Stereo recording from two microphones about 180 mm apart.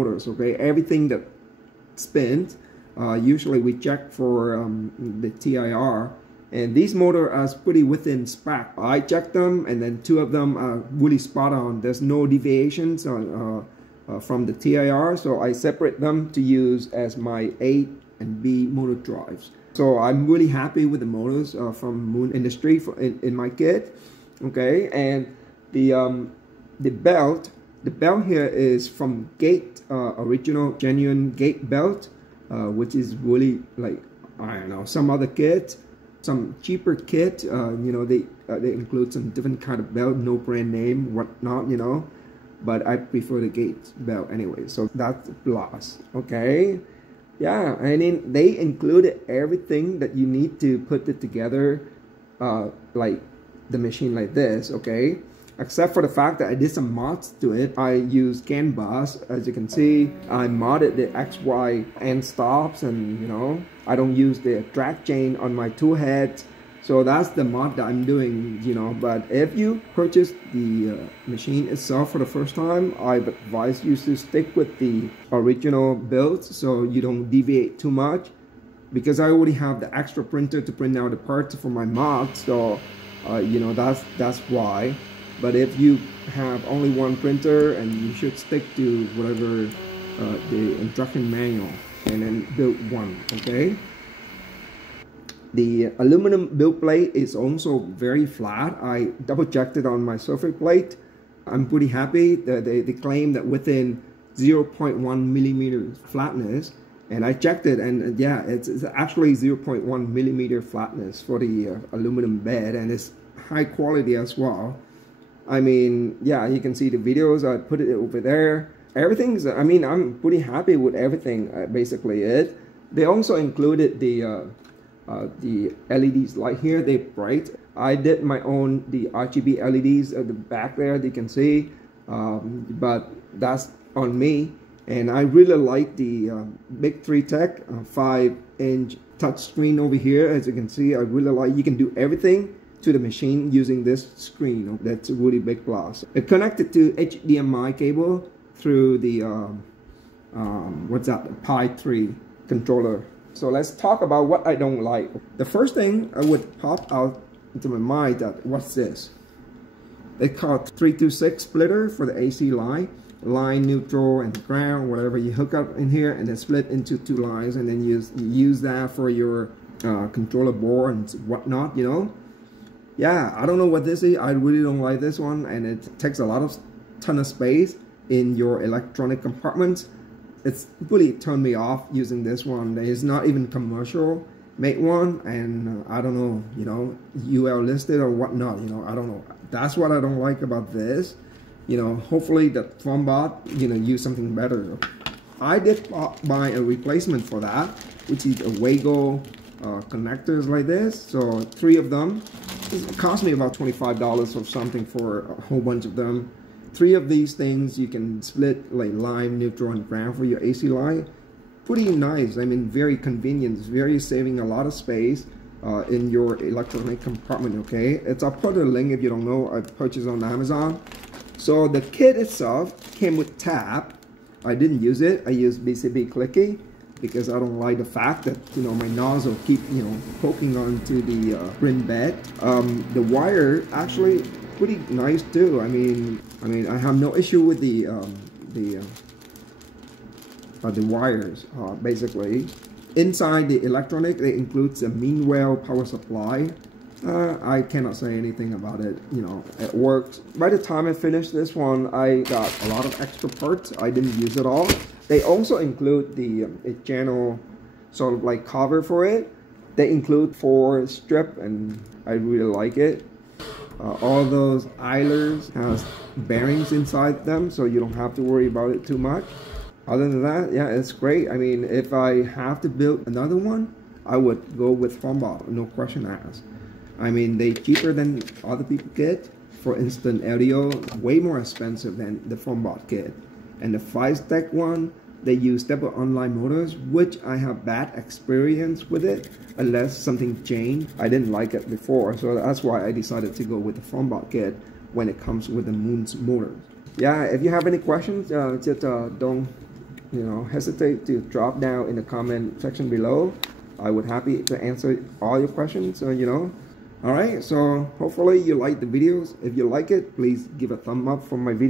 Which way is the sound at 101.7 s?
20° left (ahead or behind).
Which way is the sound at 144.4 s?
10° left (ahead or behind).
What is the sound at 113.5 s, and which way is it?
Speech, 20° left (ahead or behind).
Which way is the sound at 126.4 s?
20° left (ahead or behind).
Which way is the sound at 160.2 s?
25° left (ahead or behind).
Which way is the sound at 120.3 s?
10° right (ahead or behind).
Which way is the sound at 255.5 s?
5° left (ahead or behind).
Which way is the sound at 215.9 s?
25° left (ahead or behind).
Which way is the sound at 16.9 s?
5° right (ahead or behind).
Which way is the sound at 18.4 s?
20° left (ahead or behind).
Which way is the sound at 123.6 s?
5° right (ahead or behind).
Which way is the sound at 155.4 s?
25° left (ahead or behind).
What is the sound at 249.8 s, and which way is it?
Speech, 15° left (ahead or behind).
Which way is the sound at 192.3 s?
25° left (ahead or behind).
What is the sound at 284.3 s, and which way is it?
Speech, 15° left (ahead or behind).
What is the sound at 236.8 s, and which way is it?
Speech, 25° left (ahead or behind).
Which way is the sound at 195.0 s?
30° left (ahead or behind).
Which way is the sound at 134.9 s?
15° left (ahead or behind).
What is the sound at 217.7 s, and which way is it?
Speech, 20° left (ahead or behind).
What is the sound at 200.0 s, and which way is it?
Speech, 25° left (ahead or behind).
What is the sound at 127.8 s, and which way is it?
Speech, 5° right (ahead or behind).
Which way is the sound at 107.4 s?
20° left (ahead or behind).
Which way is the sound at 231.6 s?
20° left (ahead or behind).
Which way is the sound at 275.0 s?
20° left (ahead or behind).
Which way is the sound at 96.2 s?
10° left (ahead or behind).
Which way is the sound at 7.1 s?
20° left (ahead or behind).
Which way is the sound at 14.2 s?
20° left (ahead or behind).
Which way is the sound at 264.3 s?
20° left (ahead or behind).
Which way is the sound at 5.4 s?
20° left (ahead or behind).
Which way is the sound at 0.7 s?
15° left (ahead or behind).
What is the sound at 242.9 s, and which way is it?
Speech, 25° left (ahead or behind).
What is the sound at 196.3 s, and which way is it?
Speech, 20° left (ahead or behind).